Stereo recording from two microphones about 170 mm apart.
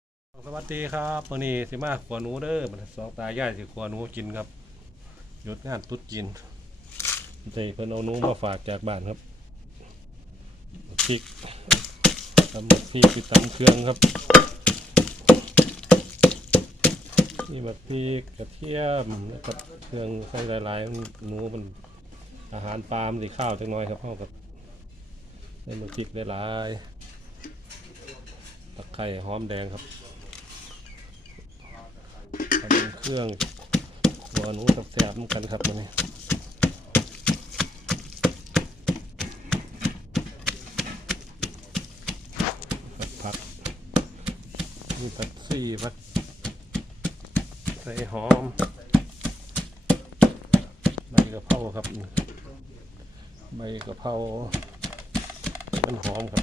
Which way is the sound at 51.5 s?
15° right (ahead or behind).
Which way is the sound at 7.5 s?
30° right (ahead or behind).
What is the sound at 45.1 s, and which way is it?
Speech, 25° right (ahead or behind).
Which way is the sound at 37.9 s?
5° left (ahead or behind).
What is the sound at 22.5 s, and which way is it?
Speech, 40° right (ahead or behind).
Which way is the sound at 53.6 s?
25° right (ahead or behind).